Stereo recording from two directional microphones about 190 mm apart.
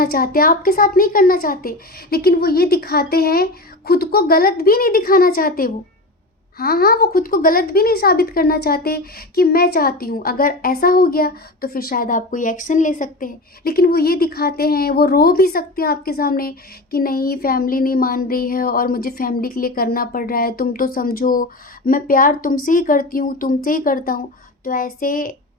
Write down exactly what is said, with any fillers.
चाहते, आपके साथ नहीं करना चाहते, लेकिन वो ये दिखाते हैं, खुद को गलत भी नहीं दिखाना चाहते वो। हाँ हाँ वो खुद को गलत भी नहीं साबित करना चाहते कि मैं चाहती हूँ। अगर ऐसा हो गया तो फिर शायद आप कोई एक्शन ले सकते हैं, लेकिन वो ये दिखाते हैं, वो रो भी सकते हैं आपके सामने कि नहीं फैमिली नहीं मान रही है और मुझे फैमिली के लिए करना पड़ रहा है, तुम तो समझो मैं प्यार तुमसे ही करती हूँ, तुमसे ही करता हूँ। तो ऐसे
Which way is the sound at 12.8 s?
45° left (ahead or behind).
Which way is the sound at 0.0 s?
50° left (ahead or behind).